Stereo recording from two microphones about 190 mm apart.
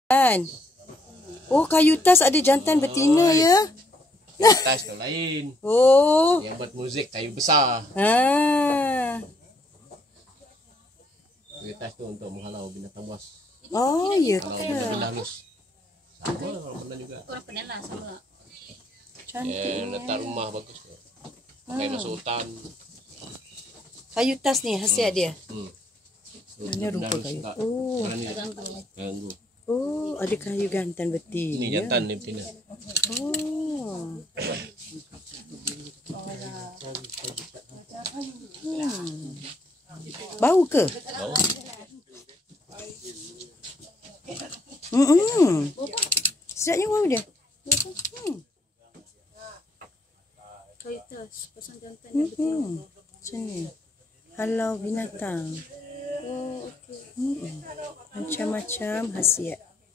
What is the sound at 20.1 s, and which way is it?
Speech, 35° right (ahead or behind).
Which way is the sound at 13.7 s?
20° left (ahead or behind).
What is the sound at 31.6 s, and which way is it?
Speech, 60° right (ahead or behind).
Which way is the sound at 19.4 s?
35° right (ahead or behind).